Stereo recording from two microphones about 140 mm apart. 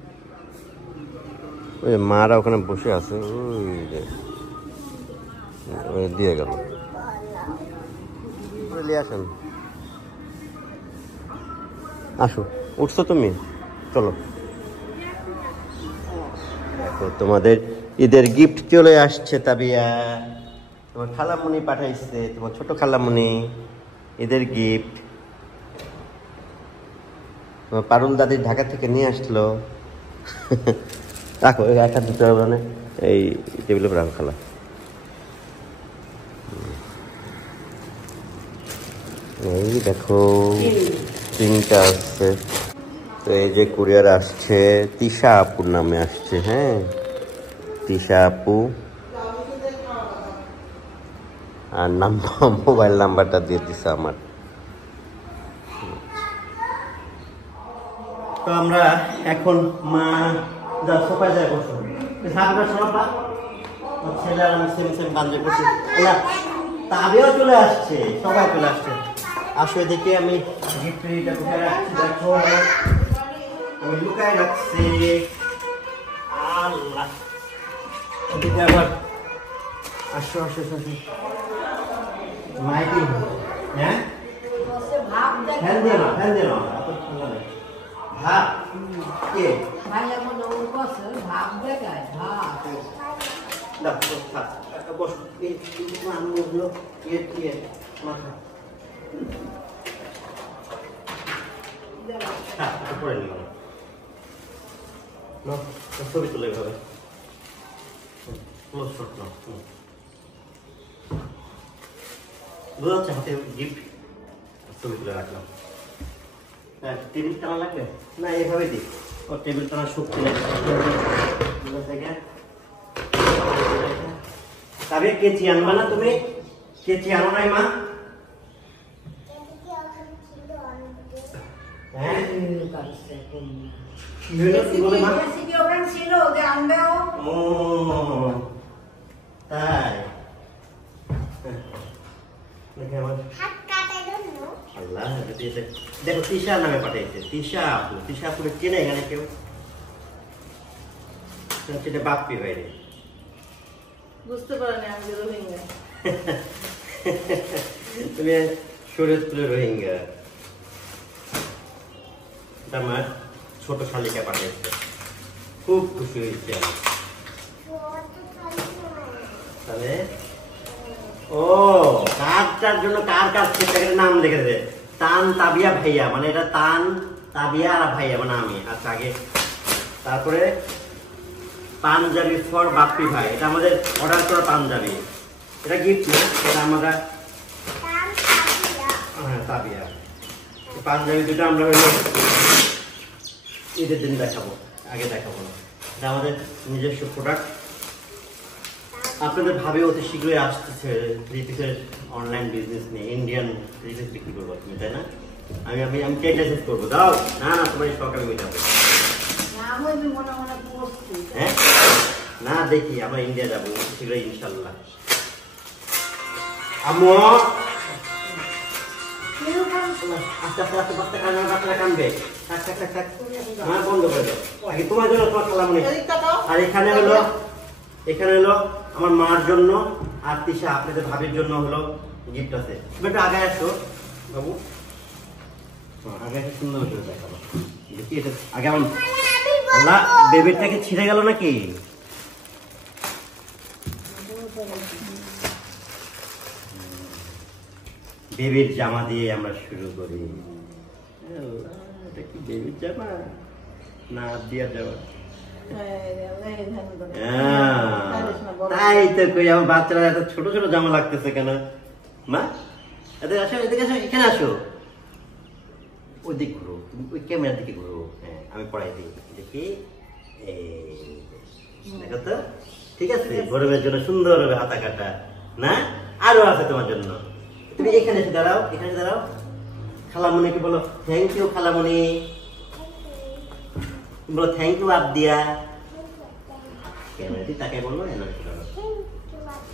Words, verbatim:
ওই মারা ওখানে বসে আছে, ওই যে দিয়ে গেল। আসেন, আসো, উঠছো তুমি, চলো। দেখো তোমাদের ঈদের গিফট চলে আসছে। তাবিয়া, তোমার খালামুনি পাঠাইছে, তোমার ছোট খালামুনি ঈদের গিফট। তোমার পারুল দাদি ঢাকা থেকে নিয়ে আসলো। রাখো, একটা দুটো মানে এই টেবিলের উপর রাখো খালা। এই দেখো তিনটা আসছে। তো এই যে কুরিয়ার আসছে, তিশা আপুর নামে আসছে। হ্যাঁ, তিশা আপু, আর নাম্বার মোবাইল নাম্বারটা দিয়ে দিছে আমার। তো আমরা এখন মা যা সোফায় যায় বসো, ছেলে আর আমি সেম সেম বান্ধে বসে। তাবেও চলে আসছে, সবাই চলে আসছে। আসো এদিকে, আমি গিফট রেডিটা কোথায় রাখছি দেখো, আমি লুকায় রাখছি। আল্লাহ, এদিকে আবার আসো আসো আসো মাইকি। হ্যাঁ, ফ্যান দিয়ে না, ফ্যান দিয়ে না, ভাত কে ভাইয়া মনে ওর বসে ভাত দেখায়। ভাত দাও, ভাত বস। এই আমগুলো এ কি মাথা হ্যাঁ পড়ে নিলাম না, ছবি তুলে গেলে ক্লোজ করলাম। বোঝা যাচ্ছে হাতে গিফট, ছবি তুলে রাখলাম। হ্যাঁ, টেবিল টানা লাগবে না, এইভাবে দিই। ও টেবিল টানা শক্তি লাগবে। তবে কেচি আনবা না তুমি? কেচি আনো নাই মা? হ্যাঁ, তাই দেখো তিশা নামে পাঠাইছে, তিশা আপু। তিশা আপুরে চেনে এখানে কেউ? সেটা বাপ্পি বাইরে বুঝতে পারেনি আমি রোহিঙ্গা। তুমি শরীয়তপুরের রোহিঙ্গা। আমার ছোট শালিকা পাঠাইছে, খুব খুশি হয়েছে আমি। তাহলে ও কারটার জন্য কার কার সেটাকে নাম লিখে দেবে, তান তাবিয়া ভাইয়া, মানে এটা তান তাবিয়া আর ভাইয়া মানে আমি। আচ্ছা, আগে তারপরে পাঞ্জাবি ফর বাপ্পি ভাই, এটা আমাদের অর্ডার করা পাঞ্জাবি। এটা গিফট না, এটা আমরা হ্যাঁ তাবিয়া পাঞ্জাবি দুটো আমরা হইলো ঈদের দিন দেখাবো, আগে দেখাবো না। এটা আমাদের নিজস্ব প্রোডাক্ট। আপনাদের ভাবে অতি শীঘ্রই আসতেছে থ্রি পিসের অনলাইন বিজনেস নিয়ে, ইন্ডিয়ান থ্রি পিস বিক্রি করবো তুমি, তাই না? আমি আমি আমি কেক লাইসেন্স করবো। দাও না না, তোমার শখ আমি মেটাবো। হ্যাঁ না, দেখি আমরা ইন্ডিয়া যাবো শীঘ্রই ইনশাল্লাহ। আম্মু আস্তে আস্তে আস্তে বাচ্চা কান্না, বাচ্চারা কানবে। থাক থাক থাক থাক, আমার বন্ধ করে দাও। আগে তোমার জন্য তোমার খালামুনি, আর এখানে হলো এখানে হলো আমার মার জন্য, আর তিশা আপনাদের ভাবির জন্য হলো গিফট আছে। একটু আগে আসো বাবু, আগে একটা সুন্দর করে দেখাবো। দেখি এটা আগে আমার আল্লাহ, বেবিটাকে ছিঁড়ে গেল নাকি? বেবির জামা দিয়ে আমরা শুরু করি। এটা কি বেবির জামা না দিয়ার জামা? তাই তো কই, আমার বাচ্চারা এত ছোট ছোট জামা লাগতেছে কেন? মা এদিকে আসো, এদিকে আসো, এখানে আসো। ওই দিক ঘুরো, ওই ক্যামেরার দিকে ঘুরো। হ্যাঁ, আমি পড়াই দিই। দেখি দেখো তো, ঠিক আছে? গরমের জন্য সুন্দর হবে হাতা কাটা না? আরো আছে তোমার জন্য। তুমি এখানে এসে দাঁড়াও, এখানে দাঁড়াও। খালামুনিকে বলো থ্যাংক ইউ। খালামুনি বলো থ্যাংক ইউ আপ দিয়া। ক্যামেরাটি তাকে বললো।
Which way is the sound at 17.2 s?
Centre (ahead or behind).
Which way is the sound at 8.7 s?
25° left (ahead or behind).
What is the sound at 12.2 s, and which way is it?
Speech, 15° left (ahead or behind).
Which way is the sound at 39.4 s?
20° left (ahead or behind).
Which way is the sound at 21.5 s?
25° left (ahead or behind).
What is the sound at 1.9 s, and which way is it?
Speech, 20° left (ahead or behind).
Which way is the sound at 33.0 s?
10° left (ahead or behind).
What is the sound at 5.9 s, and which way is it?
Speech, 15° left (ahead or behind).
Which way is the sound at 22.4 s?
25° left (ahead or behind).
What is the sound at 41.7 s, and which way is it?
Speech, 30° left (ahead or behind).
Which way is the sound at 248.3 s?
5° left (ahead or behind).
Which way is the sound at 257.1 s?
Centre (ahead or behind).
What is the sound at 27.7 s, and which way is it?
A man's voice, 25° left (ahead or behind).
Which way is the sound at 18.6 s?
20° left (ahead or behind).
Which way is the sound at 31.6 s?
5° right (ahead or behind).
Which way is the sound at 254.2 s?
Centre (ahead or behind).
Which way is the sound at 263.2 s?
5° left (ahead or behind).